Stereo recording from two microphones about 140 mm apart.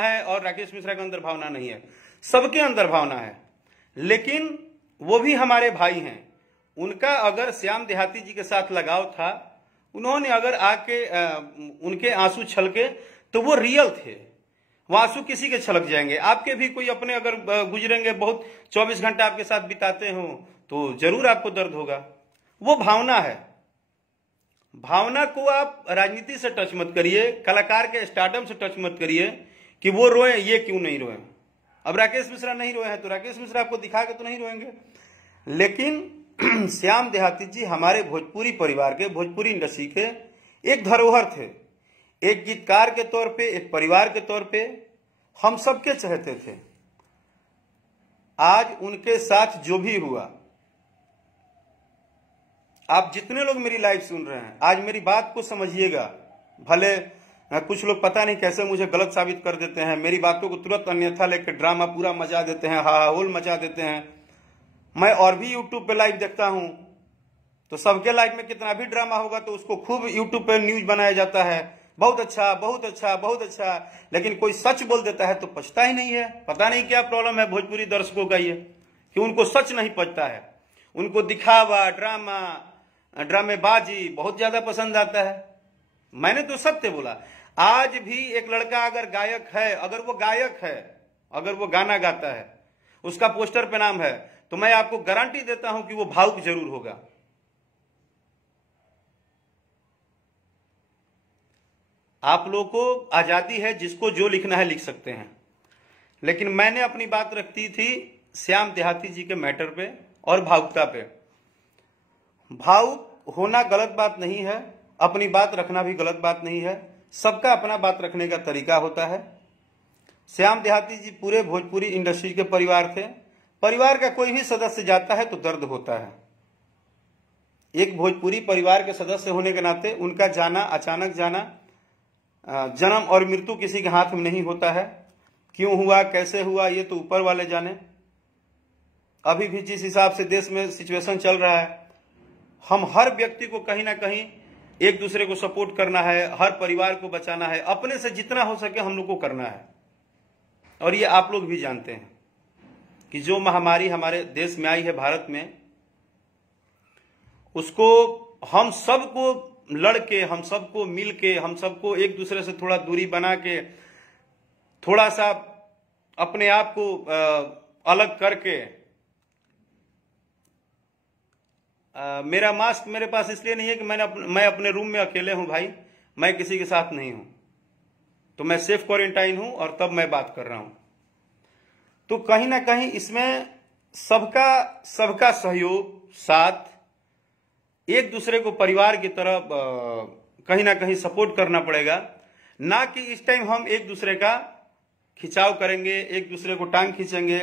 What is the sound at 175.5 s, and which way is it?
A man's voice, 20° left (ahead or behind).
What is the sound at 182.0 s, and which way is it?
A man's voice, 20° left (ahead or behind).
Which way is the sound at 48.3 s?
20° left (ahead or behind).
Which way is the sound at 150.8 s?
15° left (ahead or behind).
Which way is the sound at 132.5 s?
20° left (ahead or behind).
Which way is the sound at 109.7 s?
10° left (ahead or behind).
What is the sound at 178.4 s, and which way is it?
A man's voice, 15° left (ahead or behind).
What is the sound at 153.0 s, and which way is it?
A man's voice, 15° left (ahead or behind).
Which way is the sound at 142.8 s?
20° left (ahead or behind).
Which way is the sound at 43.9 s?
20° left (ahead or behind).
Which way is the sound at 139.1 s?
20° left (ahead or behind).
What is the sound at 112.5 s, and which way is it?
A man's voice, 20° left (ahead or behind).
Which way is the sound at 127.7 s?
20° left (ahead or behind).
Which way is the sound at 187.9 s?
20° left (ahead or behind).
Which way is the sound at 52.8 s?
20° left (ahead or behind).